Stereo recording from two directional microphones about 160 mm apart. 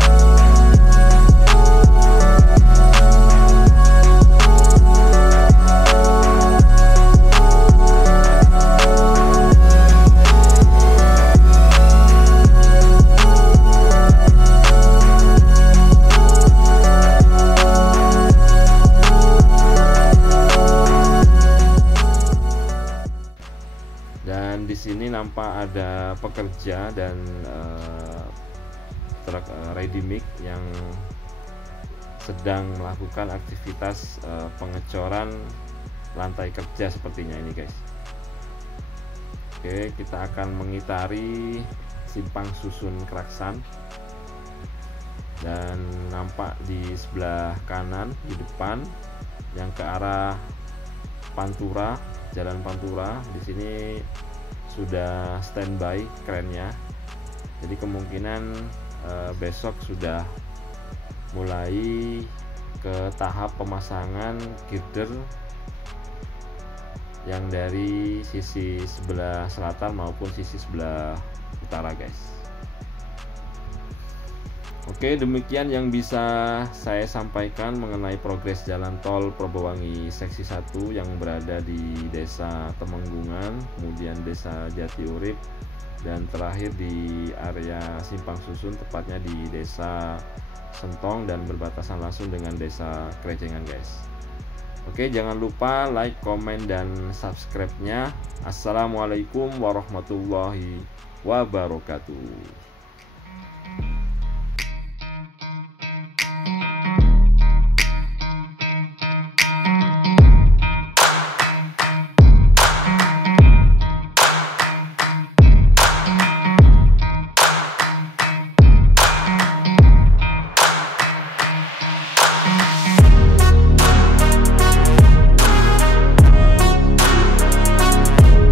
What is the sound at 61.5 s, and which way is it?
Speech, 20° left (ahead or behind).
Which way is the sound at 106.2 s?
Centre (ahead or behind).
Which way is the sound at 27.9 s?
20° left (ahead or behind).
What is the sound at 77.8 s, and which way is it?
Music, 15° left (ahead or behind).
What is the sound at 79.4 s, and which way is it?
Speech, 20° left (ahead or behind).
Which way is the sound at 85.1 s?
20° left (ahead or behind).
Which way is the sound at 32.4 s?
20° left (ahead or behind).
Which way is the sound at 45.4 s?
20° left (ahead or behind).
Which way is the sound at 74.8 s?
20° left (ahead or behind).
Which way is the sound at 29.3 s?
Centre (ahead or behind).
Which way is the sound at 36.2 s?
15° left (ahead or behind).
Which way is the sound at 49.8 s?
15° left (ahead or behind).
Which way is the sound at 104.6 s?
Centre (ahead or behind).